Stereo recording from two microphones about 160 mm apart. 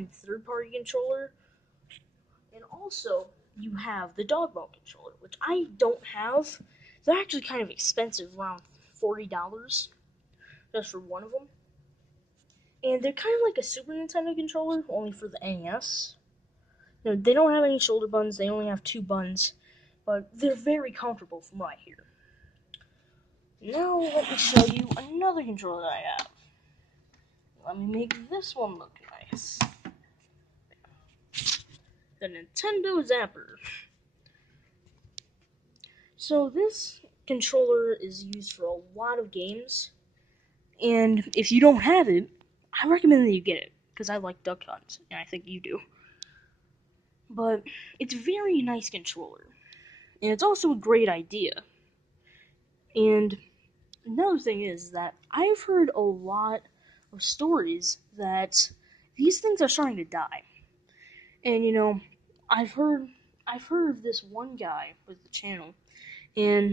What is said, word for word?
third-party controller. And also, you have the Dogbone controller, which I don't have. They're actually kind of expensive, around forty dollars, just for one of them. And they're kind of like a Super Nintendo controller, only for the N E S. You know, they don't have any shoulder buttons, they only have two buttons, but they're very comfortable from what I hear. Now, let me show you another controller that I have. Let me make this one look nice. The Nintendo Zapper. So this controller is used for a lot of games, and if you don't have it, I recommend that you get it, because I like Duck Hunt, and I think you do. But it's a very nice controller, and it's also a great idea. And another thing is that I've heard a lot of stories that these things are starting to die. And you know, I've heard I've heard of this one guy with the channel, and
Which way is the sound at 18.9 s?
20° left (ahead or behind).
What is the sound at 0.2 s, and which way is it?
Speech, 5° right (ahead or behind).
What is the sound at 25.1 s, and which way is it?
Speech, 35° left (ahead or behind).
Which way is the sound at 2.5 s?
15° right (ahead or behind).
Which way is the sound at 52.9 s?
10° right (ahead or behind).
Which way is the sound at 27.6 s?
30° left (ahead or behind).